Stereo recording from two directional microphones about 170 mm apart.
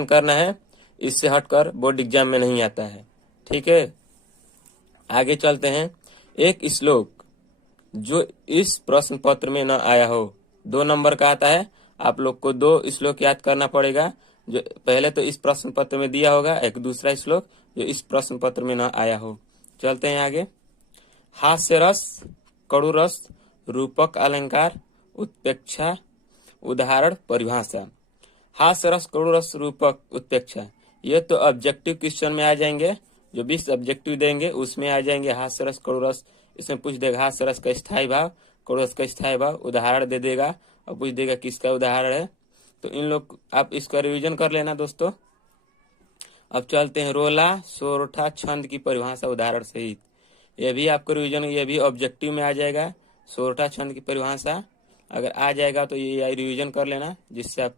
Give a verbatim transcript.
करना है, इससे हटकर बोर्ड एग्जाम में नहीं आता है। ठीक है, आगे चलते हैं। एक श्लोक जो इस प्रश्न पत्र में न आया हो, दो नंबर का आता है। आप लोग को दो श्लोक याद करना पड़ेगा, जो पहले तो इस प्रश्न पत्र में दिया होगा, एक दूसरा श्लोक जो इस प्रश्न पत्र में न आया हो। चलते हैं आगे। हास्य रस, कड़ु रस, रूपक अलंकार, उत्प्रेक्षा, उदाहरण, परिभाषा। हास्य रस, कड़ु रस, रूपक, उत्प्रेक्षा, ये तो ऑब्जेक्टिव क्वेश्चन में आ जाएंगे। जो बीस ऑब्जेक्टिव देंगे उसमें आ जाएंगे हास्य रस, कड़ु रस। इसमें पूछ देगा हास्य रस का स्थायी भाव, कड़ु रस का स्थायी भाव, उदाहरण दे देगा और पूछ देगा किसका उदाहरण है। तो इन लोग आप इसका रिवीजन कर लेना दोस्तों। अब चलते हैं रोला, सोरठा, छंद की परिभाषा उदाहरण सहित। ये भी आपको रिवीजन, ये भी ऑब्जेक्टिव में आ जाएगा। सोरठा छंद की परिभाषा अगर आ जाएगा तो ये रिवीजन कर लेना, जिससे आप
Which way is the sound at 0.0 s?
30° left (ahead or behind).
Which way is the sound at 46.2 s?
35° left (ahead or behind).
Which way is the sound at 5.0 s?
35° left (ahead or behind).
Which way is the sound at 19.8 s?
35° left (ahead or behind).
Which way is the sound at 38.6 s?
35° left (ahead or behind).